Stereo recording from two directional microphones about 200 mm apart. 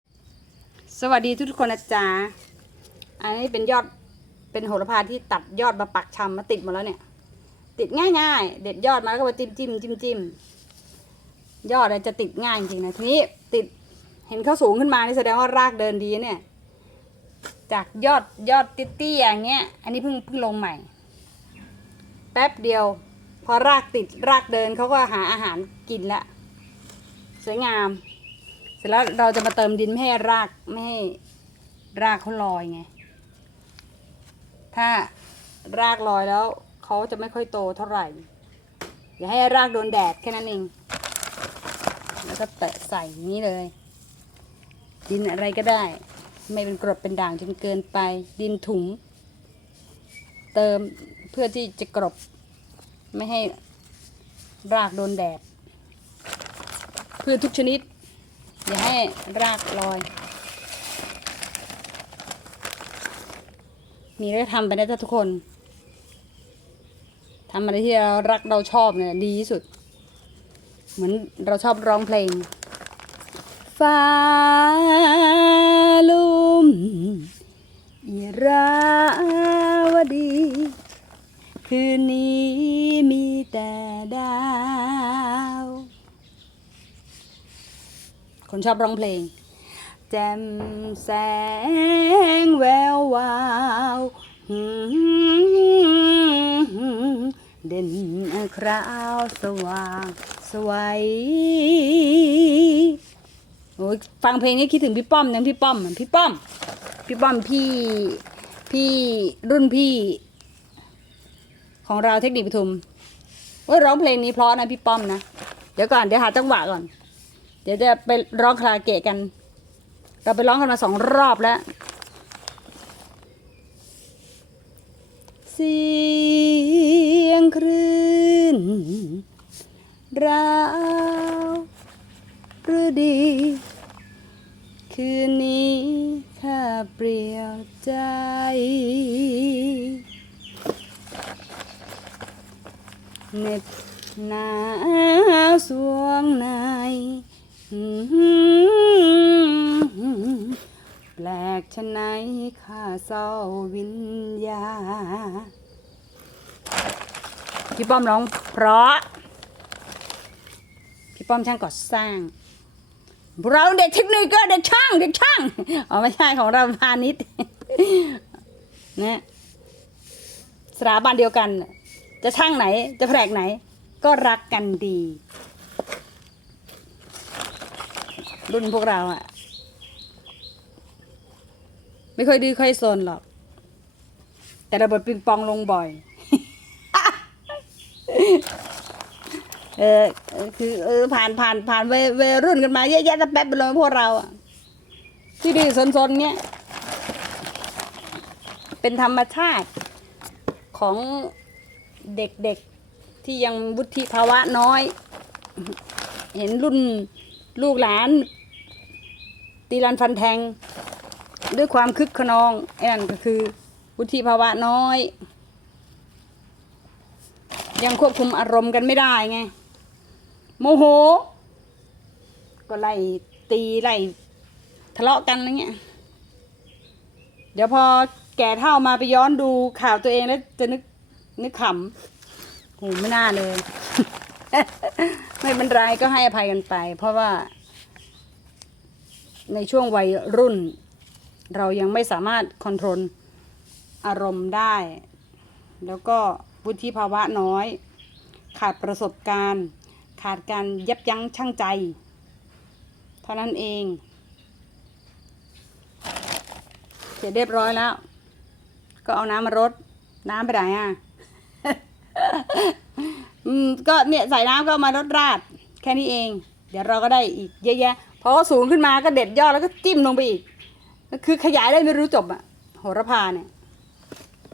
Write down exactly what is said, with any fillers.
สวัสดีทุกคนนะจ๊ะอันนี้เป็นยอดเป็นโหระพาที่ตัดยอดมาปักชำมาติดหมดแล้วเนี่ยติดง่ายๆเด็ดยอดมาแล้วก็มาจิ้มจิ้มจิ้มจิ้มยอดจะติดง่ายจริงๆนะทีนี้ติดเห็นเขาสูงขึ้นมานี่แสดงว่ารากเดินดีเนี่ยจากยอดยอดติดตี้อย่างเงี้ยอันนี้เพิ่งเพิ่งลงใหม่แป๊บเดียวพอรากติดรากเดินเขาก็หาอาหารกินละสวยงามเสร็จแล้วเราจะมาเติมดินไม่ให้รากไม่ให้รากเขาลอยไงถ้ารากลอยแล้วเขาจะไม่ค่อยโตเท่าไหร่อย่าให้รากโดนแดดแค่นั้นเองแล้วก็แตะใส่อย่างนี้เลยดินอะไรก็ได้ไม่เป็นกรดเป็นด่างจนเกินไปดินถุงเติมเพื่อที่จะกรบไม่ให้รากโดนแดดพืชทุกชนิดอย่าให้รากลอยมีได้ทำไปได้ทุกคนทำอะไรที่เรารักเราชอบเนี่ยดีที่สุดเหมือนเราชอบร้องเพลงฟ้าลุ่มอิราวดีคืนนี้มีแต่ดาวคนชอบร้องเพลงแจ่มแสงแวววาวเด่นคราวสว่างสวยโอ้ยฟังเพลงนี้คิดถึงพี่ป้อมนะพี่ป้อมพี่ป้อมพี่ป้อมพี่พี่รุ่นพี่ของเราเทคนิคปทุมว่าร้องเพลงนี้เพราะนะพี่ป้อมนะเดี๋ยวก่อนเดี๋ยวหาจังหวะก่อนเดี๋ยวจะไปร้องคาราโอเกะกันเราไปร้องกันมาสองรอบแล้วเสียงคลื่นราวฤดีคืนนี้ข้าเปลี่ยวใจเหน็บหนาวสวงในแปลกชะไหนข้าเศร้าวิญญาพี่ป้อมร้องเพราะพี่ป้อมช่างก่อสร้างเราเด็กเทคนิคก็เด็กช่างเด็กช่างอ๋อไม่ใช่ของเราพาณิชย์เนี่ยสถาบันเดียวกันจะช่างไหนจะแผนกไหนก็รักกันดีรุ่นพวกเราอ่ะไม่ค่อยดื้อค่อยซนหรอกแต่ระเบิดปิงปองลงบ่อยเออคือเออผ่านผ่านผ่านเวเวรุ่นกันมาเยอะแยะแต่แป๊บไปเลยพวกเราอ่ะที่ดื้อซนๆเงี้ยเป็นธรรมชาติของเด็กๆที่ยังวุฒิภาวะน้อยเห็นรุ่นลูกหลานตีรันฟันแทงด้วยความคึกขนองไอ้นั่นก็คือวุฒิภาวะน้อยยังควบคุมอารมณ์กันไม่ได้ไงโมโหก็ไล่ตีไล่ทะเลาะกันอะไรเงี้ยเดี๋ยวพอแก่เฒ่ามาไปย้อนดูข่าวตัวเองแล้วจะนึกนึกขำโหไม่น่าเลย ไม่เป็นไรก็ให้อภัยกันไปเพราะว่าในช่วงวัยรุ่นเรายังไม่สามารถคอนโทรลอารมณ์ได้แล้วก็วุฒิภาวะน้อยขาดประสบการณ์ขาดการยับยั้งชั่งใจเท่านั้นเองเสร็จเรียบร้อยแล้วก็เอาน้ำมารดน้ำไปไหนอ่ะ อืมก็เนี่ยใส่น้ำก็มารดราดแค่นี้เองเดี๋ยวเราก็ได้อีกเยอะแยะพอสูงขึ้นมาก็เด็ดยอดแล้วก็จิ้มลงไปอีกก็คือขยายได้ไม่รู้จบอ่ะโหระพาเนี่ย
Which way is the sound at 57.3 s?
20° left (ahead or behind).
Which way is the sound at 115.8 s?
15° left (ahead or behind).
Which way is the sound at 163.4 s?
20° left (ahead or behind).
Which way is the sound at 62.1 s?
25° left (ahead or behind).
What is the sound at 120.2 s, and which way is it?
Female singing, 20° left (ahead or behind).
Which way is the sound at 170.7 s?
20° left (ahead or behind).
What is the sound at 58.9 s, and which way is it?
A woman's voice, 25° left (ahead or behind).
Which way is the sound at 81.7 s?
20° left (ahead or behind).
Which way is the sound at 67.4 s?
25° left (ahead or behind).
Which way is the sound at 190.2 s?
20° left (ahead or behind).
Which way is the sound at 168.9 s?
25° left (ahead or behind).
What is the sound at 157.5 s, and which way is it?
Speech, 10° left (ahead or behind).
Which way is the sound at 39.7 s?
15° left (ahead or behind).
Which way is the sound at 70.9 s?
20° left (ahead or behind).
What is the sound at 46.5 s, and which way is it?
A woman's voice, 25° left (ahead or behind).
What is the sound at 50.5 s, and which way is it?
A woman's voice, 25° left (ahead or behind).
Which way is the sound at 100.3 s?
15° left (ahead or behind).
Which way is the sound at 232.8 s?
5° left (ahead or behind).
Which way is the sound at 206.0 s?
5° left (ahead or behind).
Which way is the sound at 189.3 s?
20° left (ahead or behind).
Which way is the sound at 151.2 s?
15° left (ahead or behind).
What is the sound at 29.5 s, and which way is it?
A woman's voice, 20° left (ahead or behind).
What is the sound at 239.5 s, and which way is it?
Speech, 15° left (ahead or behind).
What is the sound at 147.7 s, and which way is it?
Humming, 20° left (ahead or behind).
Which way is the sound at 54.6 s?
20° left (ahead or behind).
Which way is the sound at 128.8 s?
45° left (ahead or behind).